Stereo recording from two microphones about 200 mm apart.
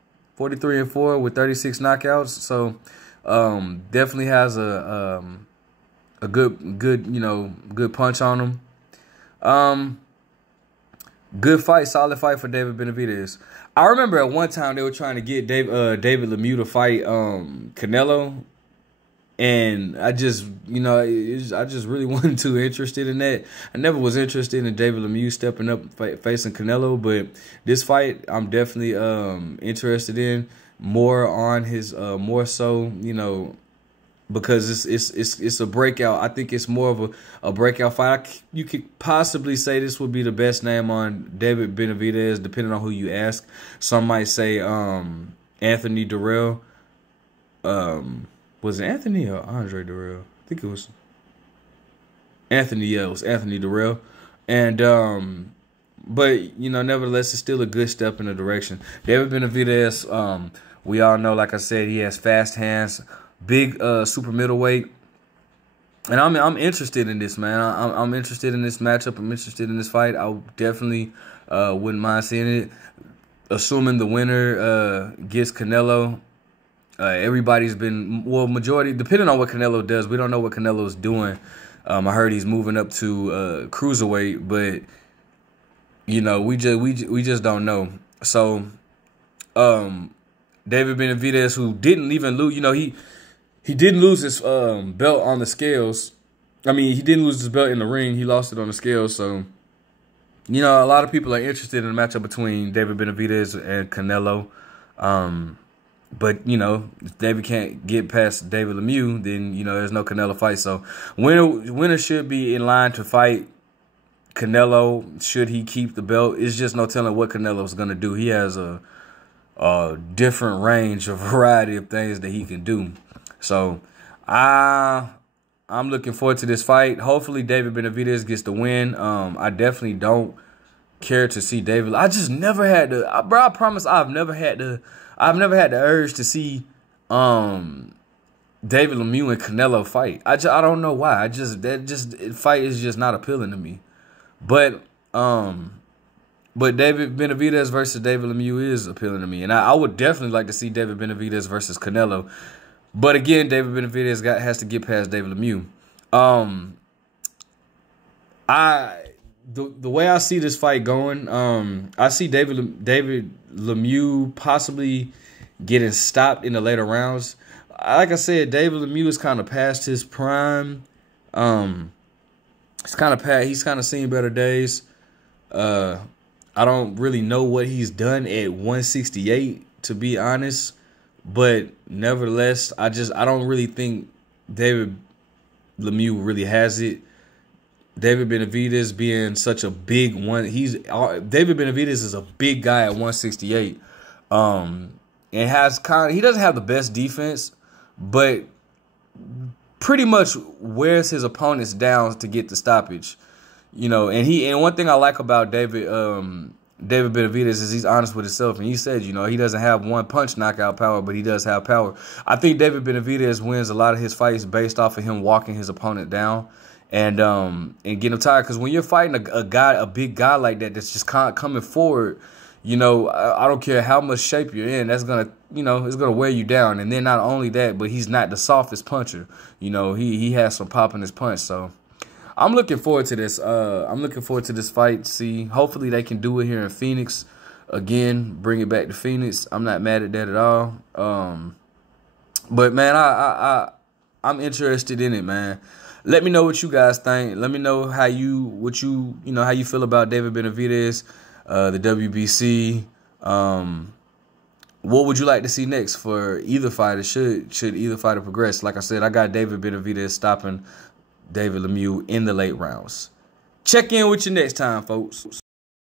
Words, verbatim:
forty-three and four with thirty-six knockouts. So um, definitely has a um, a good good you know good punch on him. Um, good fight, solid fight for David Benavidez. I remember at one time they were trying to get Dave, uh, David Lemieux to fight um, Canelo, and I just you know it was, I just really wasn't too interested in that. I never was interested in David Lemieux stepping up facing Canelo, but this fight I'm definitely um, interested in more on his uh, more so you know. Because it's it's it's it's a breakout. I think it's more of a, a breakout fight. You could possibly say this would be the best name on David Benavidez, depending on who you ask. Some might say um, Anthony Dirrell. Um, was it Anthony or Andre Dirrell? I think it was Anthony. Yeah, it was Anthony Dirrell. And um, but you know, nevertheless, it's still a good step in the direction. David Benavidez. Um, we all know, like I said, he has fast hands. Big uh, super middleweight, and I'm I'm interested in this, man. I'm I'm interested in this matchup. I'm interested in this fight. I definitely uh, wouldn't mind seeing it. Assuming the winner uh, gets Canelo, uh, everybody's been well majority depending on what Canelo does. We don't know what Canelo's doing. Um, I heard he's moving up to uh, cruiserweight, but you know we just we we just don't know. So, um, David Benavidez, who didn't even lose, you know he. He didn't lose his um, belt on the scales. I mean, he didn't lose his belt in the ring. He lost it on the scales. So, you know, a lot of people are interested in the matchup between David Benavidez and Canelo. Um, but, you know, if David can't get past David Lemieux, then, you know, there's no Canelo fight. So, winner, winner should be in line to fight Canelo should he keep the belt. It's just no telling what Canelo's going to do. He has a, a different range, a variety of things that he can do. So, I, I'm looking forward to this fight. Hopefully, David Benavidez gets the win. Um, I definitely don't care to see David. I just never had the, I, bro, I promise I've never had the, I've never had the urge to see um, David Lemieux and Canelo fight. I, just, I don't know why. I just, that just, fight is just not appealing to me. But, um... But David Benavidez versus David Lemieux is appealing to me. And I, I would definitely like to see David Benavidez versus Canelo. But again, David Benavidez got, has to get past David Lemieux. Um, I the the way I see this fight going, um, I see David David Lemieux possibly getting stopped in the later rounds. Like I said, David Lemieux is kind of past his prime. Um, it's kind of past. He's kind of seen better days. Uh, I don't really know what he's done at one sixty-eight, to be honest. But nevertheless, I just I don't really think David Lemieux really has it. David Benavidez being such a big one, he's David Benavidez is a big guy at one sixty-eight. Um, and has kind of he doesn't have the best defense, but pretty much wears his opponents down to get the stoppage. You know, and he and one thing I like about David um David Benavidez is he's honest with himself, and he said, you know, he doesn't have one punch knockout power, but he does have power. I think David Benavidez wins a lot of his fights based off of him walking his opponent down and um and getting him tired. Because when you're fighting a, a guy, a big guy like that, that's just kind of coming forward, you know, I, I don't care how much shape you're in, that's gonna, you know, it's gonna wear you down. And then not only that, but he's not the softest puncher. You know, he he has some pop in his punch, so. I'm looking forward to this. Uh, I'm looking forward to this fight. See, hopefully they can do it here in Phoenix again. Bring it back to Phoenix. I'm not mad at that at all. Um, but man, I, I, I, I'm interested in it, man. Let me know what you guys think. Let me know how you, what you, you know, how you feel about David Benavidez, uh, the W B C. Um, what would you like to see next for either fighter? Should should either fighter progress? Like I said, I got David Benavidez stopping David Lemieux in the late rounds. Check in with you next time, folks.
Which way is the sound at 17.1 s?
70° right (ahead or behind).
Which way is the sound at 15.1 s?
10° left (ahead or behind).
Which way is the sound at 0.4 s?
15° left (ahead or behind).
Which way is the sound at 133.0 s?
10° left (ahead or behind).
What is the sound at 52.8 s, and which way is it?
Speech, 10° left (ahead or behind).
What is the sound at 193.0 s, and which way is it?
Speech, 25° left (ahead or behind).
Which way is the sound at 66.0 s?
10° left (ahead or behind).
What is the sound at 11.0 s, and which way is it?
Speech, 15° left (ahead or behind).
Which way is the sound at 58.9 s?
80° right.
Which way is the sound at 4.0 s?
15° left (ahead or behind).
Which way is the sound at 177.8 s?
5° left (ahead or behind).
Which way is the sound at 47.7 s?
10° left (ahead or behind).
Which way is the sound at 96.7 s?
15° left (ahead or behind).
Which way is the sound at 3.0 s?
15° left (ahead or behind).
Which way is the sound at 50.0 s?
90° right.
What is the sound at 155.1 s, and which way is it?
Speech, 5° left (ahead or behind).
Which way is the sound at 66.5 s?
10° left (ahead or behind).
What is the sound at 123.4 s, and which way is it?
Speech, 5° left (ahead or behind).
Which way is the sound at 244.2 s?
5° left (ahead or behind).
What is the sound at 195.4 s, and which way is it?
Speech, 10° left (ahead or behind).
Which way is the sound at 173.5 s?
5° left (ahead or behind).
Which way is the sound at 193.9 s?
15° left (ahead or behind).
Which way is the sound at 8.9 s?
15° left (ahead or behind).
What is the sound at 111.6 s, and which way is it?
Speech, 10° left (ahead or behind).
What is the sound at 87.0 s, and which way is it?
Speech, 10° left (ahead or behind).